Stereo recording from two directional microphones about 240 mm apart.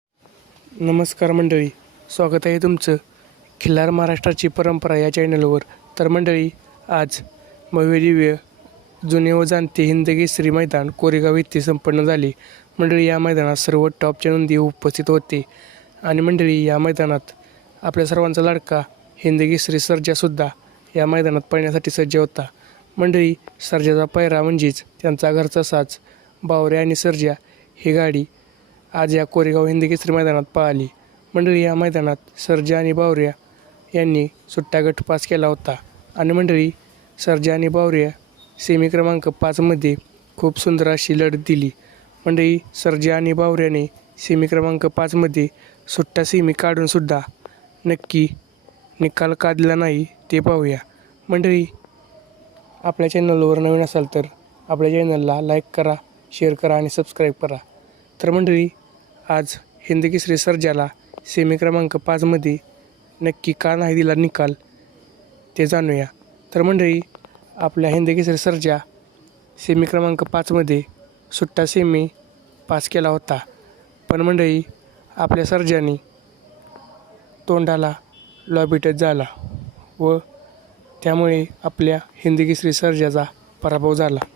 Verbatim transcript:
नमस्कार मंडळी, स्वागत आहे तुमचं खिल्लार महाराष्ट्राची परंपरा या चॅनलवर। तर मंडळी, आज भव्यदिव्य जुने व जाणते हिंदकेसरी मैदान कोरेगाव येथे संपन्न झाले। मंडळी, या मैदानात सर्व टॉपच्या नोंदी उपस्थित होते आणि मंडळी, या मैदानात आपल्या सर्वांचा लाडका हिंदकेसरी सर्जासुद्धा या मैदानात पळण्यासाठी सज्ज होता। मंडळी, सर्जाचा पायरा म्हणजेच त्यांचा घरचा साज बावरे आणि सर्जा ही गाडी आज या कोरेगाव हिंदकेसरी मैदानात पळाली। मंडळी, या मैदानात सर्जा आणि बावऱ्या यांनी सुट्टा गट पास केला होता आणि मंडळी, सर्जा आणि बावऱ्या सेमी क्रमांक पाचमध्ये खूप सुंदर अशी लढत दिली। मंडळी, सर्जा आणि बावऱ्याने सेमी क्रमांक पाचमध्ये सुट्टा सेमी काढूनसुद्धा नक्की निकाल काढला नाही ते पाहूया। मंडळी, आपल्या चॅनलवर नवीन असाल तर आपल्या चॅनलला लाईक करा, शेअर करा आणि सबस्क्राईब करा। तर मंडळी, आज हिंदकेसरी सर्जाला सेमी क्रमांक पाचमध्ये नक्की का नाही दिला निकाल ते जाणूया। तर मंडळी, आपल्या हिंदकेसरी सर्जा सेमी क्रमांक पाचमध्ये सुट्टा सेमी पास केला होता, पण मंडळी, आपल्या सर्जाने तोंडाला लॉबी टच झाला व त्यामुळे आपल्या हिंदकेसरी सर्जाचा पराभव झाला।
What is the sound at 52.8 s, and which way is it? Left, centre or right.
Speech, right.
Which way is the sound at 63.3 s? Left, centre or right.
Right.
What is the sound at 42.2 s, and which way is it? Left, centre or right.
Speech, right.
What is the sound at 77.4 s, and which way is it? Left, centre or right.
Speech, right.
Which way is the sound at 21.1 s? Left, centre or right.
Right.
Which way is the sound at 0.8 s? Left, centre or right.
Right.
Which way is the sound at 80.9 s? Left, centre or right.
Right.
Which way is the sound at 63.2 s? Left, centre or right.
Right.